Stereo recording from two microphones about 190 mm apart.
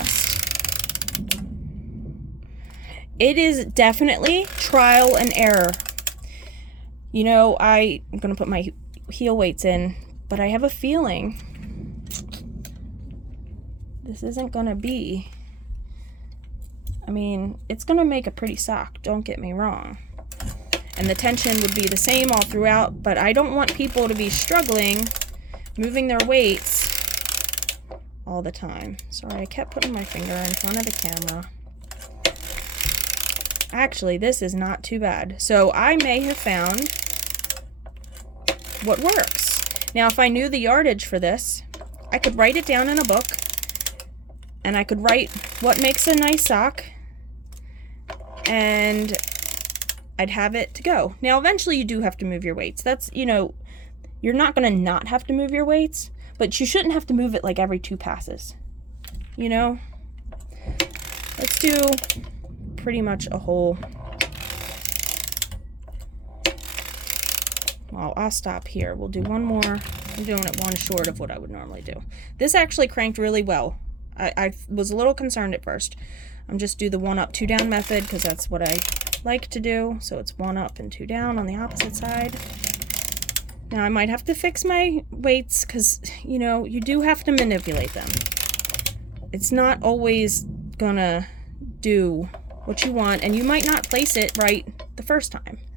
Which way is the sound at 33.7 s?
45° right (ahead or behind).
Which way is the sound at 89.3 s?
50° right (ahead or behind).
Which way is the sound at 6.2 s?
50° right (ahead or behind).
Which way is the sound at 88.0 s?
20° right (ahead or behind).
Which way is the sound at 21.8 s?
50° right (ahead or behind).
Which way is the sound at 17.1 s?
40° right (ahead or behind).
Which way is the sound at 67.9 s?
45° right (ahead or behind).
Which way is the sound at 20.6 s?
55° right (ahead or behind).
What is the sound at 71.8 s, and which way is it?
Speech, 45° right (ahead or behind).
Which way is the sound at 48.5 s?
50° right (ahead or behind).